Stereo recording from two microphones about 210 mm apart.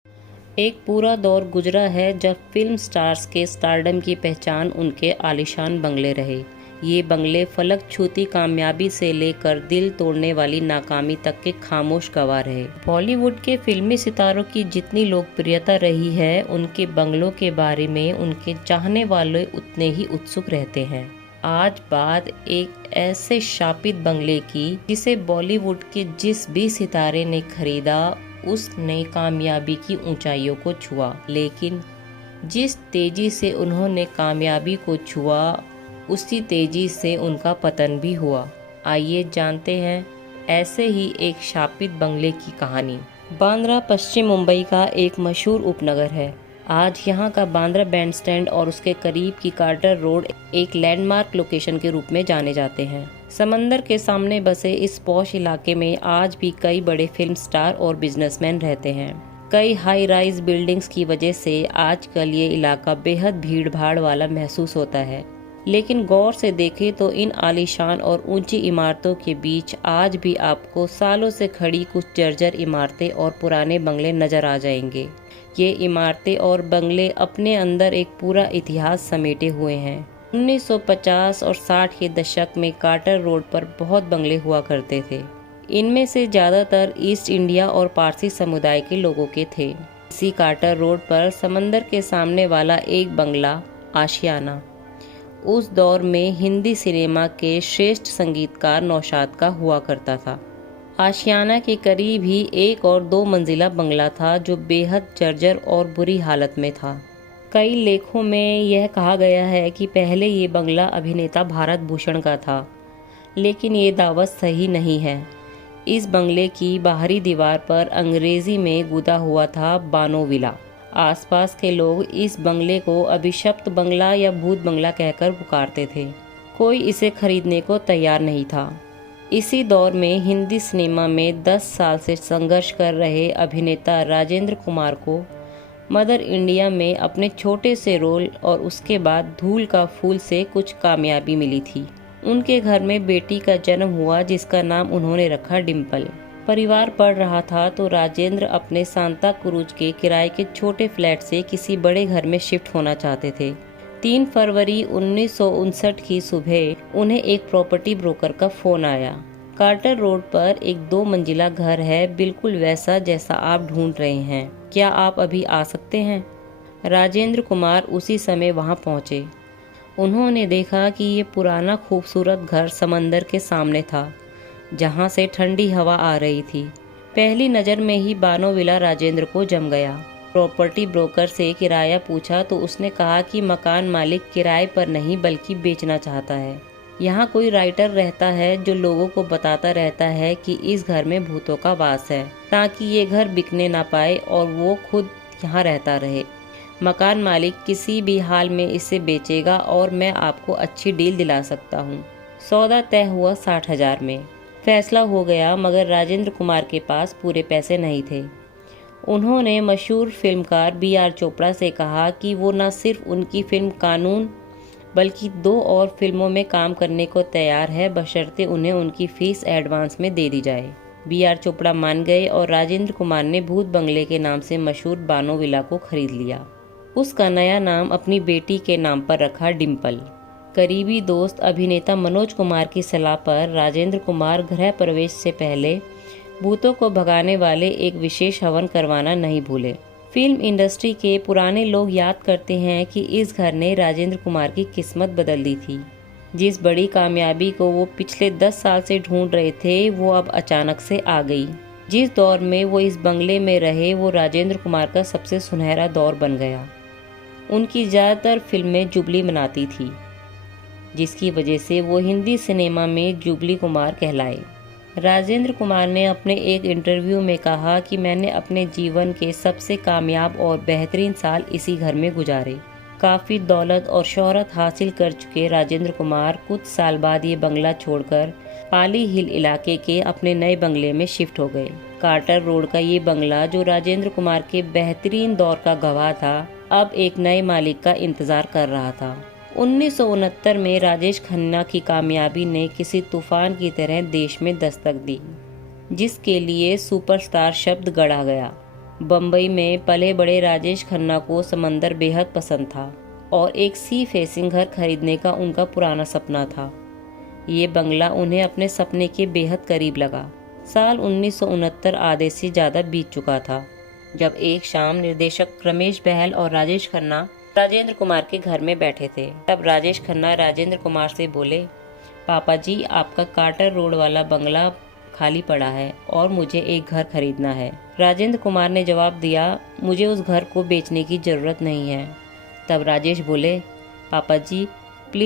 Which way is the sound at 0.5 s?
35° left (ahead or behind).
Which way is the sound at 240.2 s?
40° left (ahead or behind).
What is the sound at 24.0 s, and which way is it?
A woman's voice, 40° left (ahead or behind).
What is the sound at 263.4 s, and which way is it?
A woman's voice, 35° left (ahead or behind).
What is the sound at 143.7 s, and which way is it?
Speech, 40° left (ahead or behind).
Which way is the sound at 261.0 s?
40° left (ahead or behind).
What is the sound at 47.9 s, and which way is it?
A woman's voice, 40° left (ahead or behind).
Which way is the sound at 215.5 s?
40° left (ahead or behind).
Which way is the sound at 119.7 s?
40° left (ahead or behind).